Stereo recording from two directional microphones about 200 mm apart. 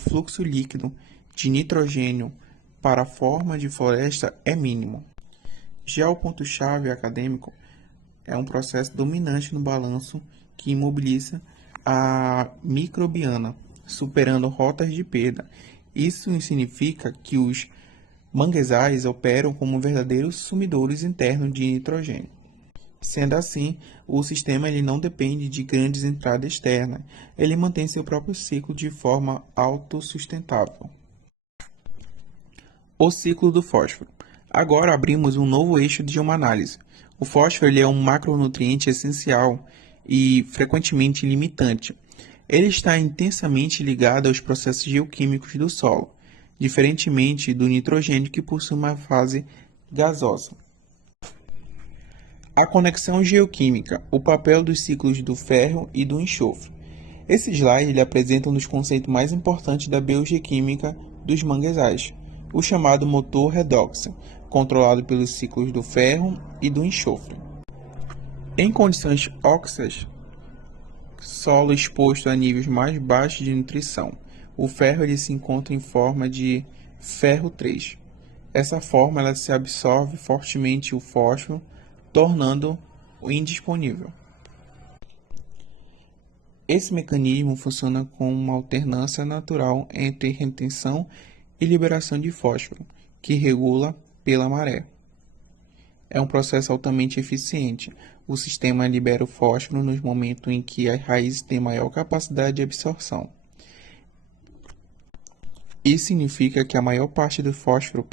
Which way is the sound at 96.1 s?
45° right (ahead or behind).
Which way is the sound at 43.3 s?
45° right (ahead or behind).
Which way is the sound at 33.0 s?
45° right (ahead or behind).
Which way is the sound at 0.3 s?
55° right (ahead or behind).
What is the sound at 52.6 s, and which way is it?
Speech, 45° right (ahead or behind).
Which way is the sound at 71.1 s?
60° right (ahead or behind).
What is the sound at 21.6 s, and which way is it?
Speech, 50° right (ahead or behind).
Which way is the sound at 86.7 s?
40° right (ahead or behind).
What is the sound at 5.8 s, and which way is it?
Speech, 50° right (ahead or behind).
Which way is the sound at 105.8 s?
45° right (ahead or behind).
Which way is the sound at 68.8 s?
55° right (ahead or behind).